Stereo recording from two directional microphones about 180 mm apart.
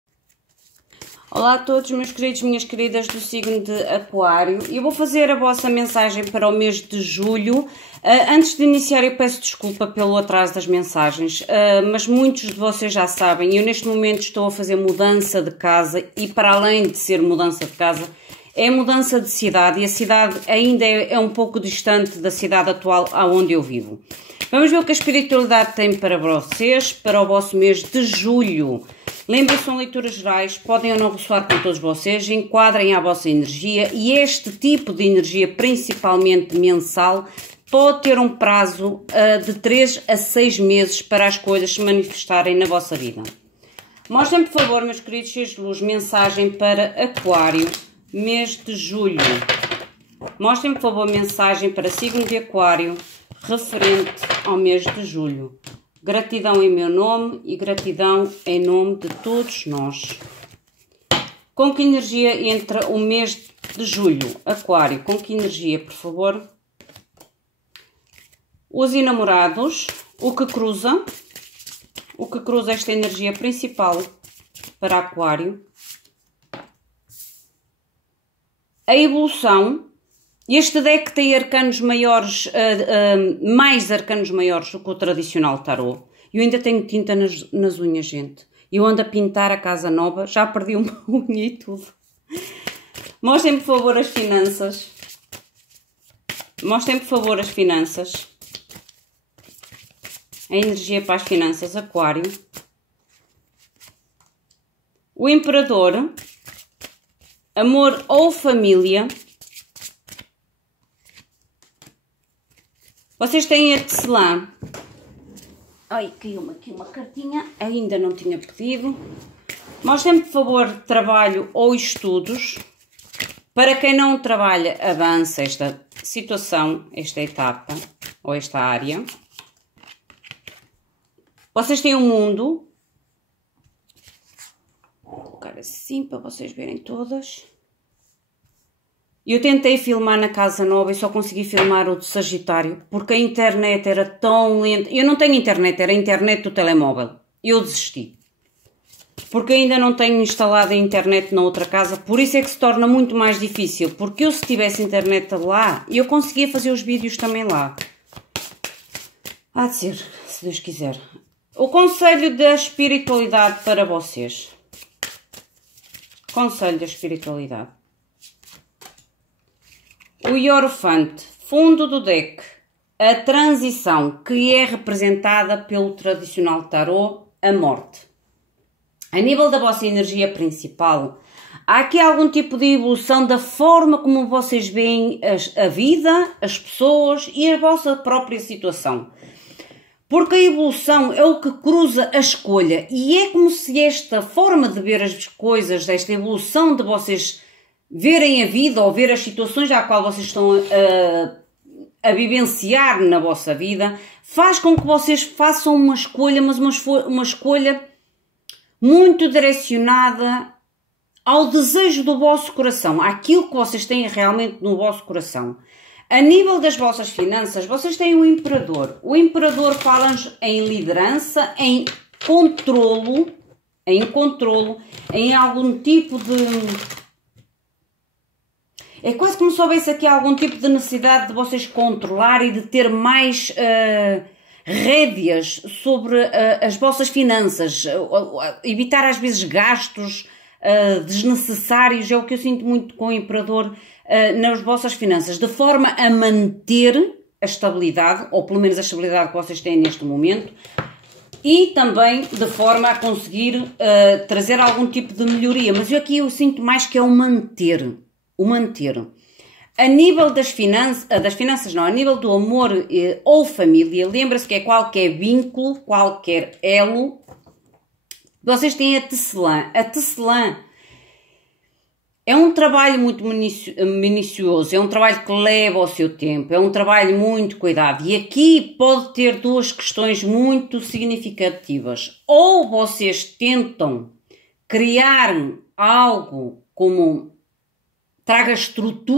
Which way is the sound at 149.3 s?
40° right (ahead or behind).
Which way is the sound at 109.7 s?
40° right (ahead or behind).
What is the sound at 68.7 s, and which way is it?
Speech, 40° right (ahead or behind).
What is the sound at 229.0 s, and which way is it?
A man's voice, 45° right (ahead or behind).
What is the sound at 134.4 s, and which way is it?
Dog, 50° right (ahead or behind).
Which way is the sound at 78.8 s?
40° right (ahead or behind).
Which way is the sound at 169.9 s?
45° right (ahead or behind).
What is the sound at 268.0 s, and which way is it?
Speech, 45° right (ahead or behind).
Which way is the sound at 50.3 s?
40° right (ahead or behind).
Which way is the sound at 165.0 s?
35° right (ahead or behind).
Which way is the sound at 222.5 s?
35° right (ahead or behind).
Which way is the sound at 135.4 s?
35° right (ahead or behind).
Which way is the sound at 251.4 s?
45° right (ahead or behind).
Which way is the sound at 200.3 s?
40° right (ahead or behind).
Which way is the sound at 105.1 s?
45° right (ahead or behind).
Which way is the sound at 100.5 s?
40° right (ahead or behind).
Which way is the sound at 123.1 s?
50° right (ahead or behind).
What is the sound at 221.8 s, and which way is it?
Speech, 35° right (ahead or behind).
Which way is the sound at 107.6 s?
35° right (ahead or behind).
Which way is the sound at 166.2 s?
40° right (ahead or behind).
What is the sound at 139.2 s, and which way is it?
Speech, 40° right (ahead or behind).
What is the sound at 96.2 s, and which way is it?
Speech, 40° right (ahead or behind).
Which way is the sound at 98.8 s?
35° right (ahead or behind).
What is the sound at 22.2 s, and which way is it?
Speech, 40° right (ahead or behind).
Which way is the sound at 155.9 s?
35° right (ahead or behind).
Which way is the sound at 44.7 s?
45° right (ahead or behind).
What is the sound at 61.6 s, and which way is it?
Speech, 35° right (ahead or behind).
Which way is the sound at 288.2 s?
45° right (ahead or behind).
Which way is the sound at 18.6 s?
35° right (ahead or behind).